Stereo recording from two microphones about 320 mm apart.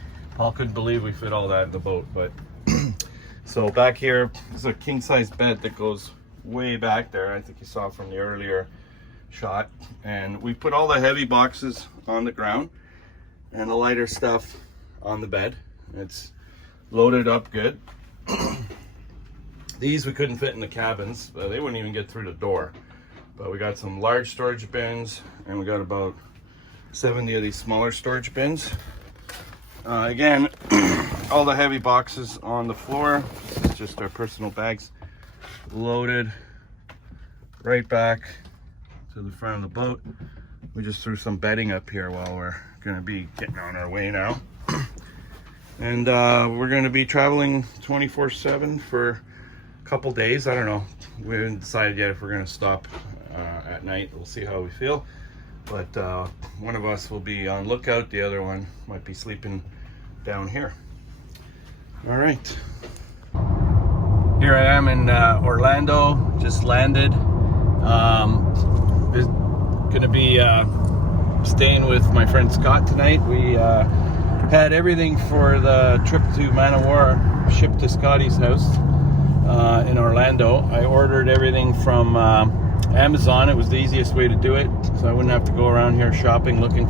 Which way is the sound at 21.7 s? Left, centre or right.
Centre.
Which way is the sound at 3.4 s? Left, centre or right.
Centre.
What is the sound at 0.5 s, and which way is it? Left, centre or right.
Speech, centre.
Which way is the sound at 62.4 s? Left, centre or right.
Centre.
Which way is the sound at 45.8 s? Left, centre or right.
Centre.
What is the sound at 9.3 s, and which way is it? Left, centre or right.
Speech, centre.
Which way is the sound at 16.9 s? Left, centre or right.
Centre.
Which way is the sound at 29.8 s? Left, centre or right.
Centre.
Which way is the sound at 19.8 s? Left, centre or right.
Centre.